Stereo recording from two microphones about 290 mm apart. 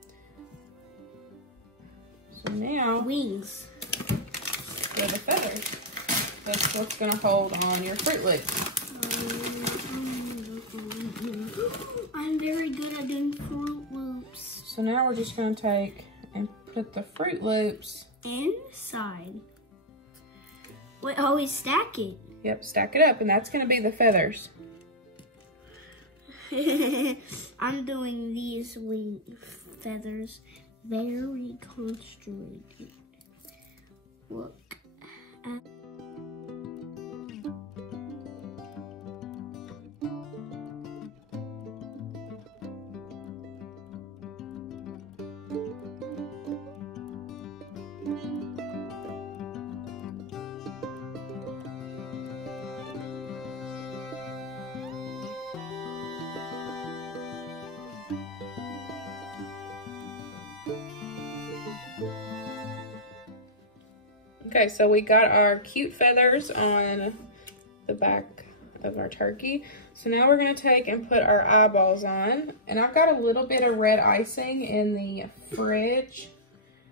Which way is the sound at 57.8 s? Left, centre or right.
Centre.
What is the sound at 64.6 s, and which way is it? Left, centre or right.
Speech, left.